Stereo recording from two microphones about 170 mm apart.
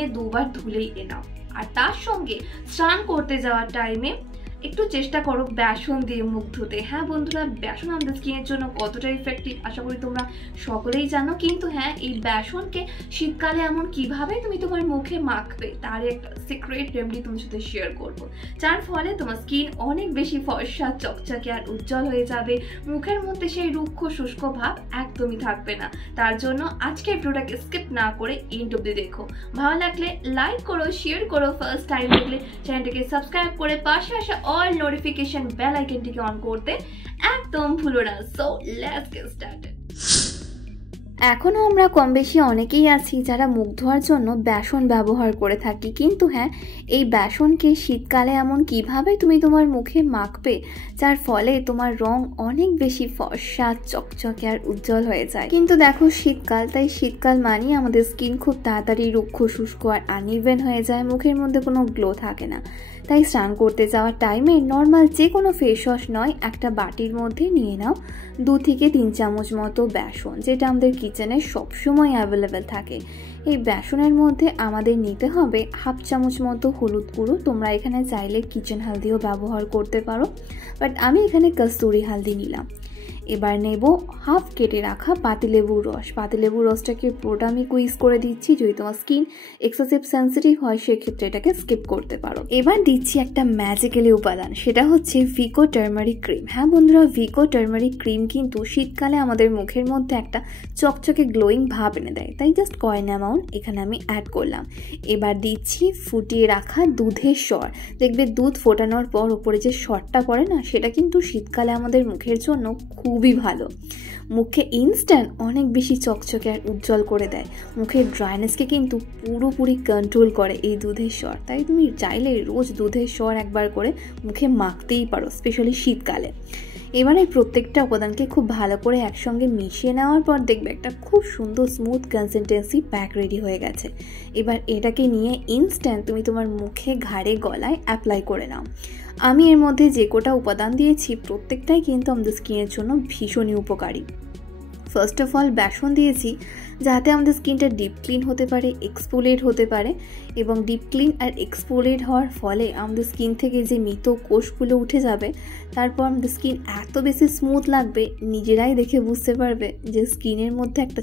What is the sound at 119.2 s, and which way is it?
Speech, centre (ahead or behind).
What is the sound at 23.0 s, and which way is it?
Speech, 5° right (ahead or behind).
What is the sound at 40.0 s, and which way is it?
Music, centre (ahead or behind).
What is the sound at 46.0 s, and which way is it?
A woman's voice, 20° left (ahead or behind).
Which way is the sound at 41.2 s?
25° left (ahead or behind).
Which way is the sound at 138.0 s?
20° left (ahead or behind).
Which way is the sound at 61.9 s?
20° left (ahead or behind).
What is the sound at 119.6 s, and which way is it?
A woman's voice, 20° left (ahead or behind).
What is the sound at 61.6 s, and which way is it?
Speech, centre (ahead or behind).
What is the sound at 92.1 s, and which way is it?
A woman's voice, 20° left (ahead or behind).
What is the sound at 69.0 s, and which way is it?
A woman's voice, 20° left (ahead or behind).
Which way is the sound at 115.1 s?
20° left (ahead or behind).